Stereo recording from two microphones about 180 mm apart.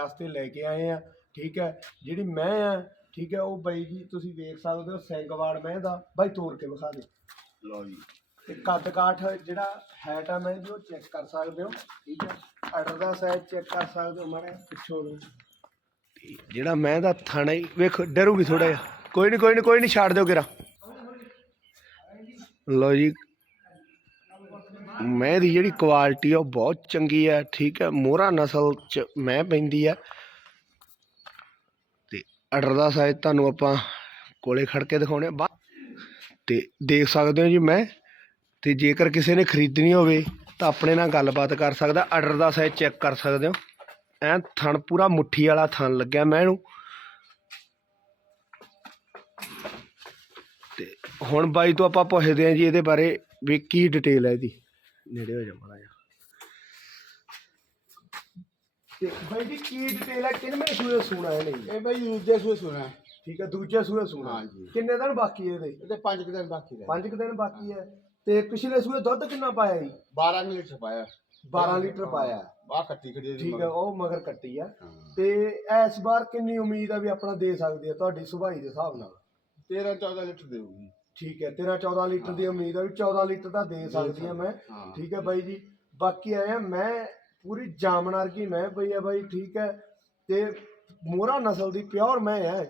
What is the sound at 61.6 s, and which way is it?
Speech, 35° left (ahead or behind).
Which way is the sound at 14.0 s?
45° right (ahead or behind).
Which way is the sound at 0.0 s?
15° left (ahead or behind).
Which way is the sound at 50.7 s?
5° left (ahead or behind).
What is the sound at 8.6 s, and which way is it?
Speech, 25° left (ahead or behind).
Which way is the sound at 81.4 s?
20° right (ahead or behind).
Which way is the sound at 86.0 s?
15° right (ahead or behind).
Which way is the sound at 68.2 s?
20° right (ahead or behind).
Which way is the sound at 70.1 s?
25° left (ahead or behind).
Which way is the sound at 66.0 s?
20° left (ahead or behind).